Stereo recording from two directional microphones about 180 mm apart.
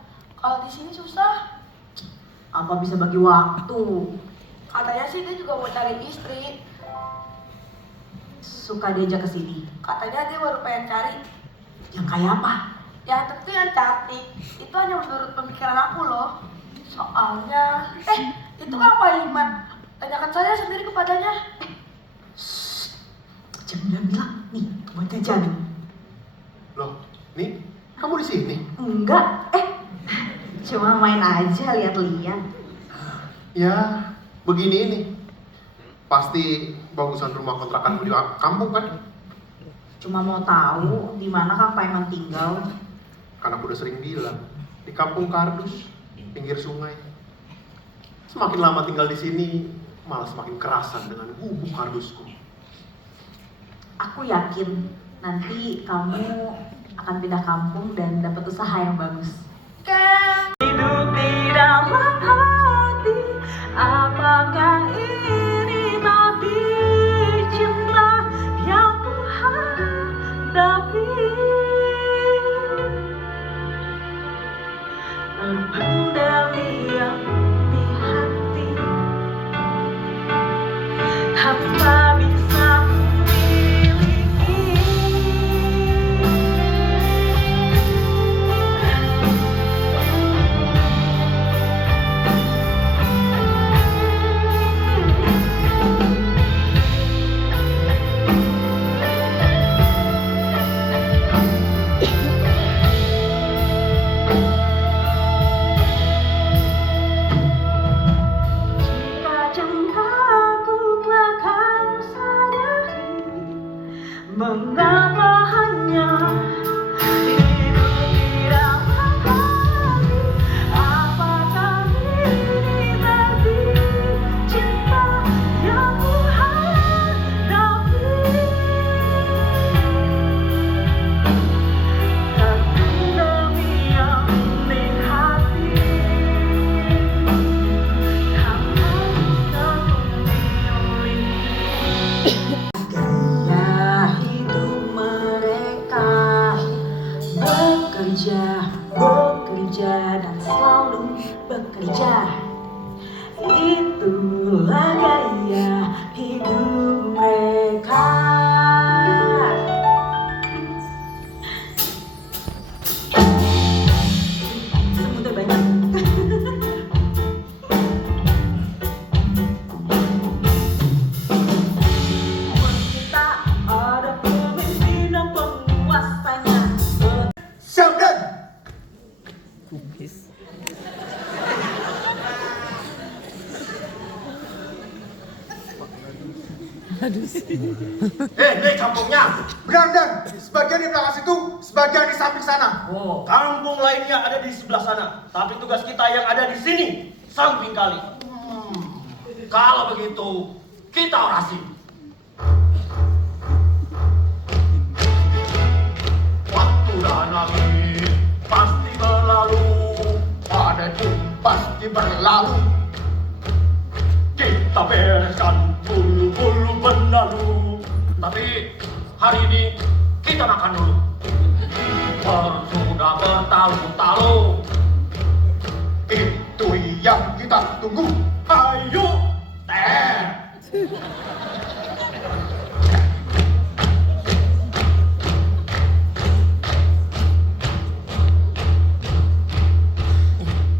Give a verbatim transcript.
Kalau di sini susah. Apa bisa bagi waktu? Katanya sih dia juga mau cari istri. Suka diajak ke sini? Katanya dia baru pengen cari. Yang kayak apa? Yang tentu yang cantik. Itu hanya menurut pemikiran aku loh. Soalnya, eh itu kan Pak Iman. Tanyakan saya sendiri kepadanya. Shhh, jangan bilang nih buat jajan. Loh, nih kamu di sini? Enggak, eh cuma main aja lihat-lihat. Ya, begini ini. Pasti bagusan rumah kontrakan di kampung kan? Cuma mau tahu di mana Kang Paiman tinggal. Karena aku udah sering bilang, di kampung kardus, pinggir sungai. Semakin lama tinggal di sini, malah semakin kerasan dengan gubuk kardusku. Aku yakin nanti kamu akan pindah kampung dan dapat usaha yang bagus. Kan hidup di dalam hati, apakah ini mati cinta yang menghadapi? Terpendam diam di hati, tanpa bisa memiliki. Mengapa hanya hidup di dalam hati? Apakah ini tadi cinta yang menghadapi? Terpendam diam di hati, tanpa bisa memiliki. Bekerja, bekerja dan selalu bekerja. Itulah gaya hidup mereka. Semutnya banyak. Kita ada pemimpin dan penguasanya. Sheldon! Cookies. Aduh sih. Eh, ini kampungnya. Brandon, sebagian di belakang situ, sebagian di samping sana. Oh, kampung lainnya ada di sebelah sana. Tapi tugas kita yang ada di sini, samping kali. Hmm. Kalau begitu, kita orasi. Waktu dan langit pasti berlalu, badai pun pasti berlalu. Kita bereskan bulu-bulu benalu, tapi hari ini kita makan dulu. Sudah bertalu-talu, itu yang kita tunggu. Ayo, teh.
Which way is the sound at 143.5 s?
20° left (ahead or behind).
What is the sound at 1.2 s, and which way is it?
A woman's voice, 15° left (ahead or behind).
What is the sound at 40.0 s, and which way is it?
A man's voice, 20° left (ahead or behind).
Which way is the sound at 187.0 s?
80° left.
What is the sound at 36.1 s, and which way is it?
A man's voice, 25° left (ahead or behind).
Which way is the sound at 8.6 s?
20° left (ahead or behind).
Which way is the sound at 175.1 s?
30° left (ahead or behind).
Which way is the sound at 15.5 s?
20° left (ahead or behind).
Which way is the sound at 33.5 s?
25° left (ahead or behind).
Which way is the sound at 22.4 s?
25° left (ahead or behind).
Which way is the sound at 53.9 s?
20° left (ahead or behind).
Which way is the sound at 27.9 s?
25° left (ahead or behind).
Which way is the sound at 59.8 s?
20° left (ahead or behind).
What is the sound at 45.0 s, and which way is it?
Speech, 25° left (ahead or behind).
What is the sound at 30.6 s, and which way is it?
A man's voice, 25° left (ahead or behind).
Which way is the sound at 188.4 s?
25° left (ahead or behind).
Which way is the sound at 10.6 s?
20° left (ahead or behind).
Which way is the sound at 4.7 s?
20° left (ahead or behind).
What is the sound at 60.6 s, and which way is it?
Music, 5° left (ahead or behind).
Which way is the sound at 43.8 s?
20° left (ahead or behind).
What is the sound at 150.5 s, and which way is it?
Music, 30° left (ahead or behind).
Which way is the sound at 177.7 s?
20° left (ahead or behind).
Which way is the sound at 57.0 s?
20° left (ahead or behind).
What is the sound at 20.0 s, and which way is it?
Speech, 25° left (ahead or behind).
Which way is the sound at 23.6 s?
25° left (ahead or behind).